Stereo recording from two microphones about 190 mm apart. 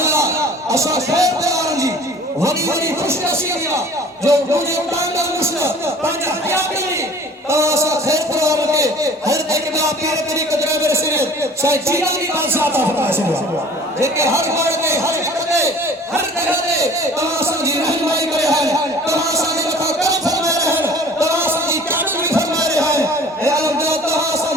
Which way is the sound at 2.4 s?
15° right (ahead or behind).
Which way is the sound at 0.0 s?
15° right (ahead or behind).